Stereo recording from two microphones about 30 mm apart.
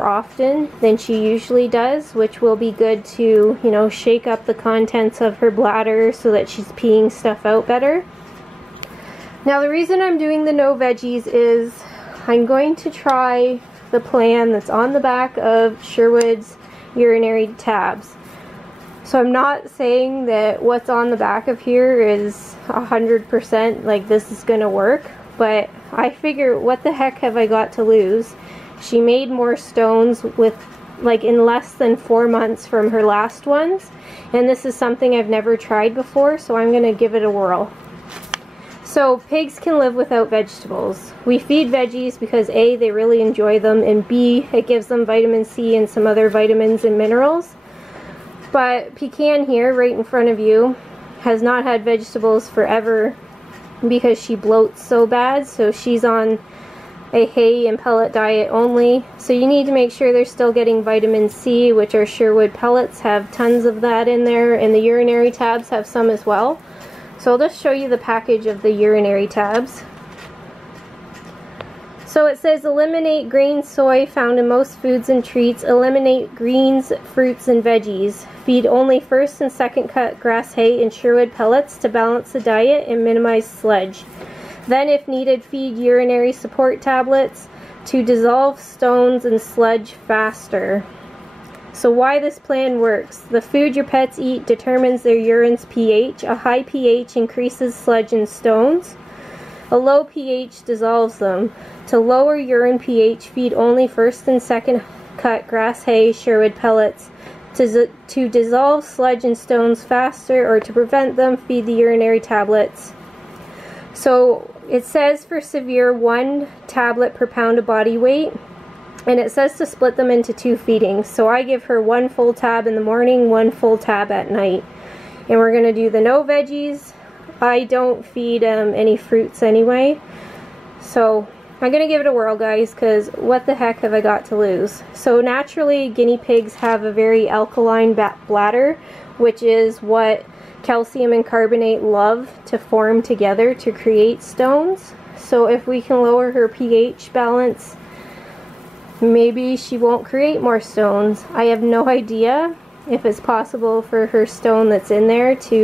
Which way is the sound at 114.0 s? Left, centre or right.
Centre.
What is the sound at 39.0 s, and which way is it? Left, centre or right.
A woman's voice, centre.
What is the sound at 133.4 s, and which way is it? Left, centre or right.
Speech, centre.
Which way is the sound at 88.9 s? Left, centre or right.
Centre.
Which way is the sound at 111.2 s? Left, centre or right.
Centre.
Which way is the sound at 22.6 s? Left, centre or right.
Centre.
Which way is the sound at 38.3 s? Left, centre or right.
Right.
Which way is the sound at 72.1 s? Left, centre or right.
Centre.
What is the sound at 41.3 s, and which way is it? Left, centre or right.
A woman's voice, centre.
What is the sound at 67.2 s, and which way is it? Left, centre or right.
Speech, centre.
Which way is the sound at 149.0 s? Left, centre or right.
Centre.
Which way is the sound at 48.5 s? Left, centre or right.
Centre.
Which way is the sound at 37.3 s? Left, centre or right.
Centre.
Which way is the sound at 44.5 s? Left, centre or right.
Centre.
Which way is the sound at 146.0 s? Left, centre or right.
Centre.